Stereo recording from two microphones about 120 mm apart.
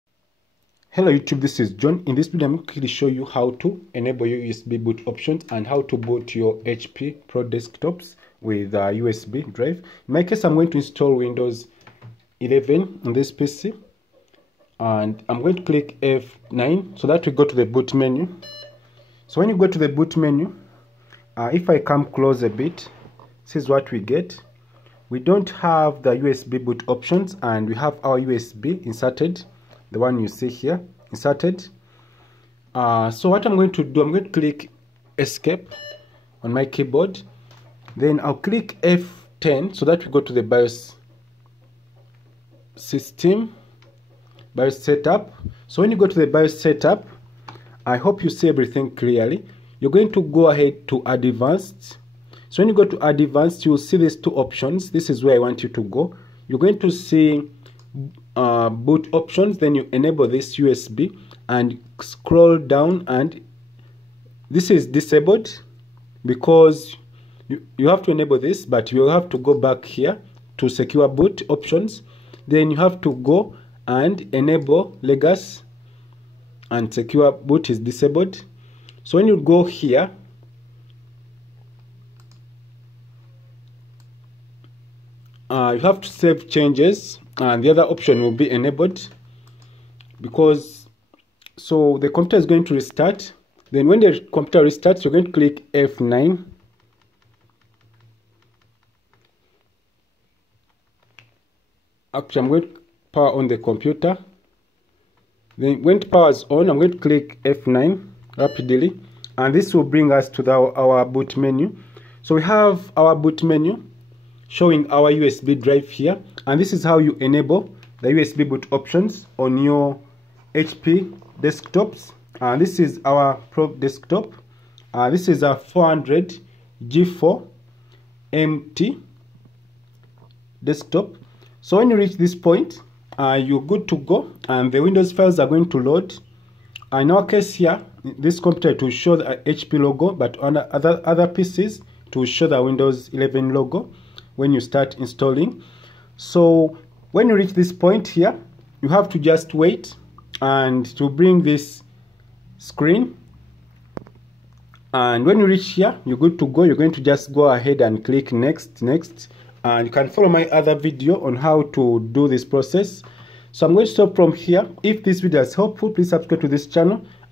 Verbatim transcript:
Hello YouTube, this is John. In this video I'm going to quickly show you how to enable your U S B boot options and how to boot your H P Pro desktops with a U S B drive. In my case, I'm going to install Windows eleven on this P C and I'm going to click F nine so that we go to the boot menu. So when you go to the boot menu, uh, if I come close a bit, this is what we get. We don't have the U S B boot options and we have our U S B inserted, the one you see here, inserted. Uh, so what I'm going to do, I'm going to click escape on my keyboard. Then I'll click F ten so that we go to the BIOS system, BIOS setup. So when you go to the BIOS setup, I hope you see everything clearly. You're going to go ahead to advanced. So when you go to advanced, you will see these two options. This is where I want you to go. You're going to see uh, boot options, then you enable this U S B and scroll down, and this is disabled because you, you have to enable this, but you have to go back here to secure boot options. Then you have to go and enable legacy and secure boot is disabled. So when you go here, uh, you have to save changes, and the other option will be enabled because so the computer is going to restart. Then when the computer restarts, you're going to click F nine. Actually, I'm going to power on the computer. Then when it powers on, I'm going to click F nine rapidly, and this will bring us to the, our boot menu. So we have our boot menu showing our U S B drive here, and this is how you enable the U S B boot options on your H P desktops. And uh, this is our Pro desktop. Uh, this is a four hundred G four M T desktop. So when you reach this point, uh, you're good to go, and the Windows files are going to load. In our case here, this computer to show the H P logo, but on other other P Cs to show the Windows eleven logo when you start installing. So when you reach this point here, you have to just wait and to bring this screen. And when you reach here, you're good to go. You're going to just go ahead and click next, next. And you can follow my other video on how to do this process. So I'm going to stop from here. If this video is helpful, please subscribe to this channel.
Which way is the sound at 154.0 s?
25° right (ahead or behind).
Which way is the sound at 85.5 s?
60° left (ahead or behind).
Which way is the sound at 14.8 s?
75° left (ahead or behind).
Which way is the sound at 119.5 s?
20° left (ahead or behind).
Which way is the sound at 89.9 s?
60° left (ahead or behind).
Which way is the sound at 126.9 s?
55° left (ahead or behind).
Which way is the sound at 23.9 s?
15° left (ahead or behind).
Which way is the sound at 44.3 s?
40° left (ahead or behind).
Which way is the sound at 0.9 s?
30° left (ahead or behind).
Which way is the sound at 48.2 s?
45° left (ahead or behind).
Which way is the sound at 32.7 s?
50° left (ahead or behind).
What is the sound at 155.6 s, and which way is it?
Speech, 50° left (ahead or behind).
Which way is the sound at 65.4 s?
30° left (ahead or behind).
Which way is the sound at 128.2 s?
60° left (ahead or behind).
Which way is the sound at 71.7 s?
55° left (ahead or behind).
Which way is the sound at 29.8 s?
25° left (ahead or behind).